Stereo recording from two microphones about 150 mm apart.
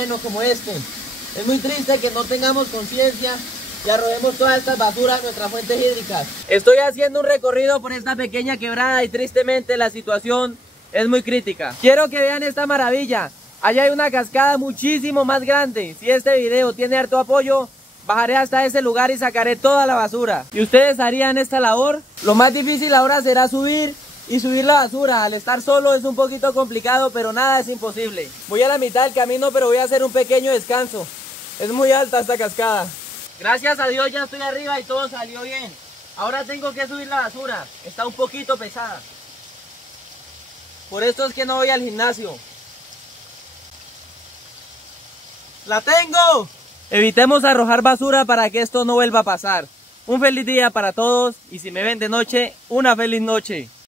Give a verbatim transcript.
como este. Es muy triste que no tengamos conciencia y arrojemos todas estas basuras a nuestras fuentes hídricas. Estoy haciendo un recorrido por esta pequeña quebrada y tristemente la situación es muy crítica. Quiero que vean esta maravilla. Allá hay una cascada muchísimo más grande. Si este video tiene harto apoyo, bajaré hasta ese lugar y sacaré toda la basura. ¿Y ustedes harían esta labor? Lo más difícil ahora será subir y subir la basura. Al estar solo es un poquito complicado, pero nada es imposible. Voy a la mitad del camino, pero voy a hacer un pequeño descanso. Es muy alta esta cascada. Gracias a Dios ya estoy arriba y todo salió bien. Ahora tengo que subir la basura. Está un poquito pesada. Por esto es que no voy al gimnasio. ¡La tengo! Evitemos arrojar basura para que esto no vuelva a pasar. Un feliz día para todos y si me ven de noche, una feliz noche.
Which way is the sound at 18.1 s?
10° left (ahead or behind).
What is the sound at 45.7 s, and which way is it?
Speech, 20° left (ahead or behind).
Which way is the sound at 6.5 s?
10° left (ahead or behind).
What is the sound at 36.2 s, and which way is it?
Speech, 10° left (ahead or behind).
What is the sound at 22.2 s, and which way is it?
A man's voice, 20° left (ahead or behind).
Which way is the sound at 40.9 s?
20° left (ahead or behind).